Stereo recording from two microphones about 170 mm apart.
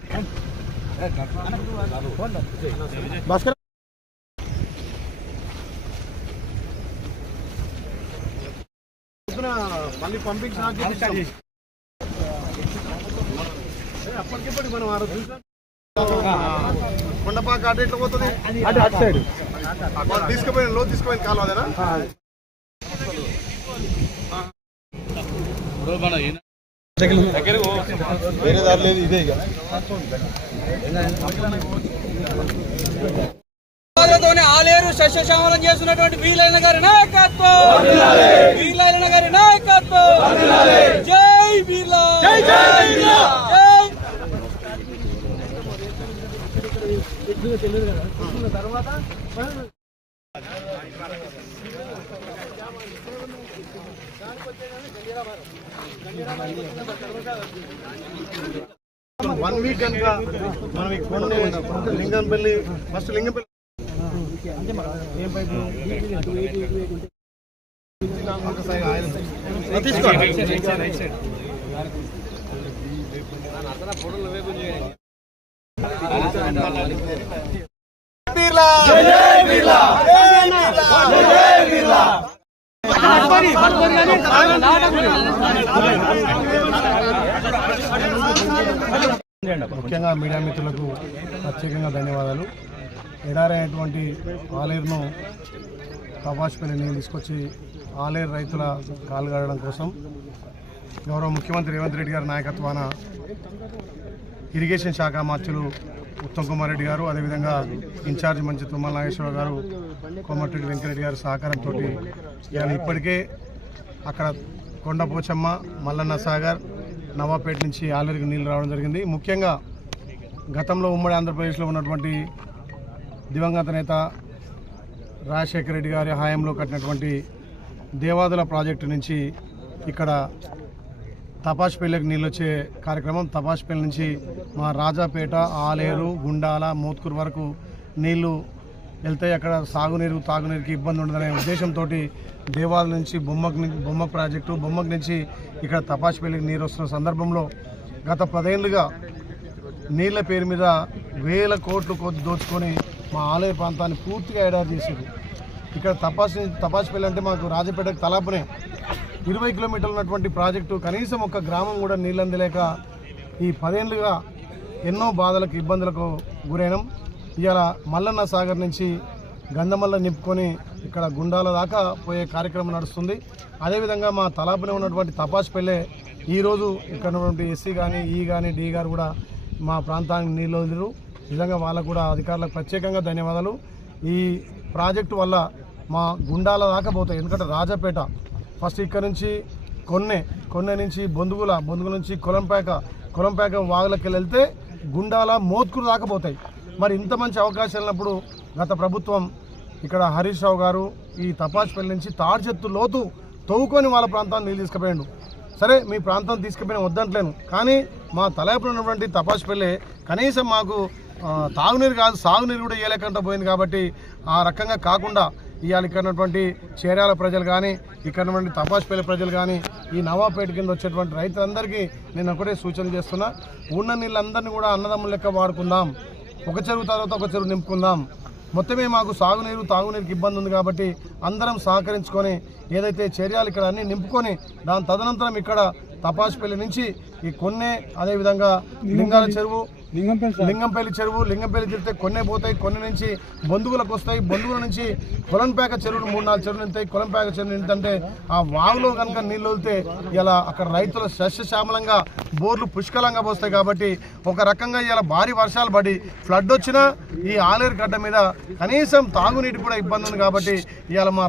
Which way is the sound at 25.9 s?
40° left (ahead or behind).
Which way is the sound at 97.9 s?
20° left (ahead or behind).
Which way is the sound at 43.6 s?
30° left (ahead or behind).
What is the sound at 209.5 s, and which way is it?
Speech, centre (ahead or behind).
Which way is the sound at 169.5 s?
15° left (ahead or behind).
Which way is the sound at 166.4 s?
15° left (ahead or behind).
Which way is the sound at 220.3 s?
25° left (ahead or behind).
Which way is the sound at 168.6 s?
40° left (ahead or behind).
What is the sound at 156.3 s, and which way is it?
A man's voice, 15° left (ahead or behind).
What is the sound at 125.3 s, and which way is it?
A man's voice, 5° left (ahead or behind).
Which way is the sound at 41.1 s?
30° left (ahead or behind).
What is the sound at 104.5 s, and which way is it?
Speech, centre (ahead or behind).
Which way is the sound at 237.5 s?
15° left (ahead or behind).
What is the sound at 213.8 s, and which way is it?
A man's voice, centre (ahead or behind).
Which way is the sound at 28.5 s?
40° right (ahead or behind).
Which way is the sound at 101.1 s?
15° left (ahead or behind).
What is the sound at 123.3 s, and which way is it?
A man's voice, 5° left (ahead or behind).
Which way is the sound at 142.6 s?
5° right (ahead or behind).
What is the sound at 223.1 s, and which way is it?
A man's voice, 15° left (ahead or behind).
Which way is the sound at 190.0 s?
15° left (ahead or behind).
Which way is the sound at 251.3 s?
35° left (ahead or behind).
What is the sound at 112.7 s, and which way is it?
Speech, centre (ahead or behind).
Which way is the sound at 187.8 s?
20° left (ahead or behind).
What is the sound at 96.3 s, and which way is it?
A man's voice, 20° left (ahead or behind).